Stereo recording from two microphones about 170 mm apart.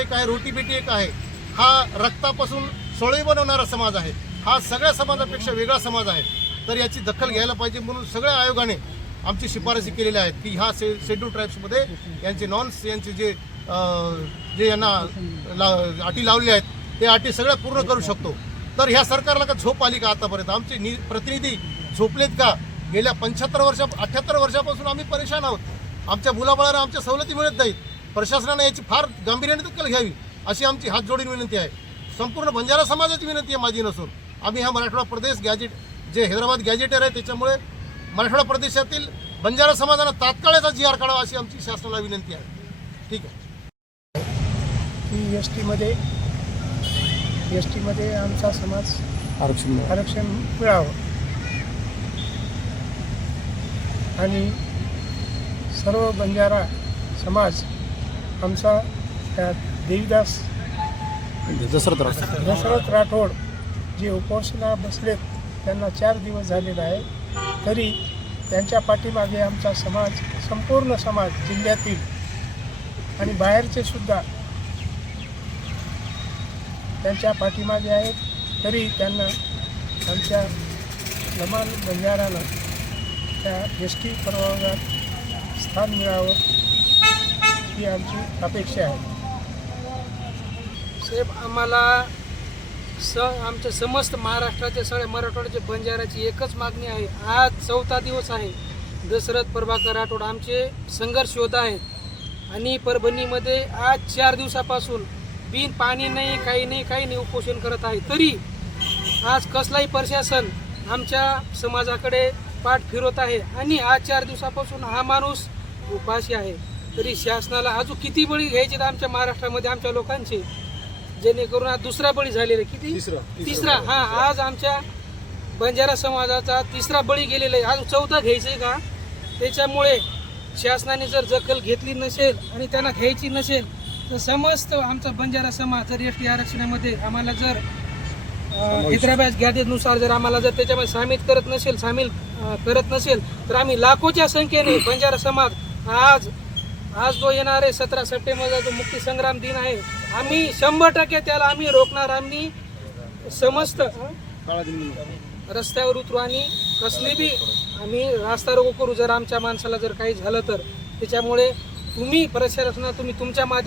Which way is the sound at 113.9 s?
30° right (ahead or behind).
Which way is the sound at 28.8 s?
30° right (ahead or behind).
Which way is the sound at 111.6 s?
Centre (ahead or behind).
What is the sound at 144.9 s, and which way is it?
Speech, 35° right (ahead or behind).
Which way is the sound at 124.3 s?
30° right (ahead or behind).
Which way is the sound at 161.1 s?
5° right (ahead or behind).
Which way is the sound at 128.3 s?
35° right (ahead or behind).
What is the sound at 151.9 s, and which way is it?
Speech, 30° right (ahead or behind).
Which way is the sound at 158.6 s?
Centre (ahead or behind).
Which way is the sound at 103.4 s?
30° right (ahead or behind).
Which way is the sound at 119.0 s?
Centre (ahead or behind).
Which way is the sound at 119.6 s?
35° right (ahead or behind).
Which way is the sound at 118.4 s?
35° right (ahead or behind).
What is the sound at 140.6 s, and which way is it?
Speech, 35° right (ahead or behind).